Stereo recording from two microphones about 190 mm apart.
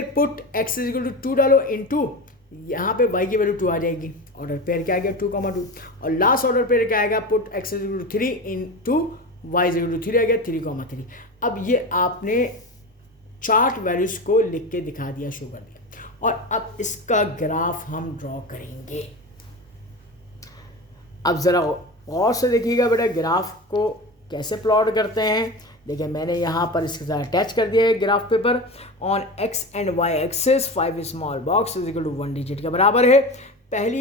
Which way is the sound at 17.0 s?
40° left (ahead or behind).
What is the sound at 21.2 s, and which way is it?
Speech, 20° left (ahead or behind).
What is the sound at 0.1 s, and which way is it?
A man's voice, 50° left (ahead or behind).